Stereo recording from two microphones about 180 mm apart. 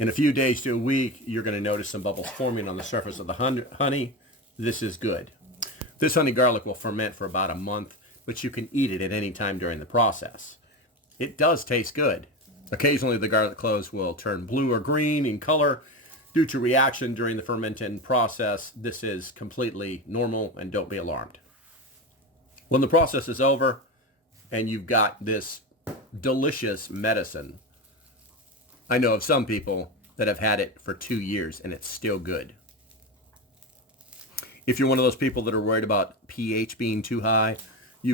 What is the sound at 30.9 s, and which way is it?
Speech, 50° left (ahead or behind).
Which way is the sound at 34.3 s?
60° left (ahead or behind).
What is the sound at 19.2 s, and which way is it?
Speech, 45° left (ahead or behind).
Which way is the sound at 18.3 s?
50° left (ahead or behind).